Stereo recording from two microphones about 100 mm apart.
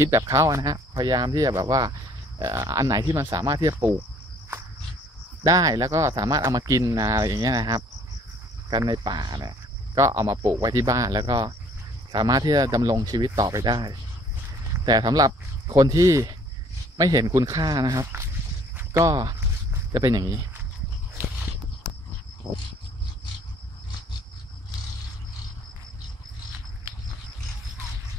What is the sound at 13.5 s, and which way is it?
Cricket, 45° right (ahead or behind).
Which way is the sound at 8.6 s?
45° right (ahead or behind).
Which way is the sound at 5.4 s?
40° right (ahead or behind).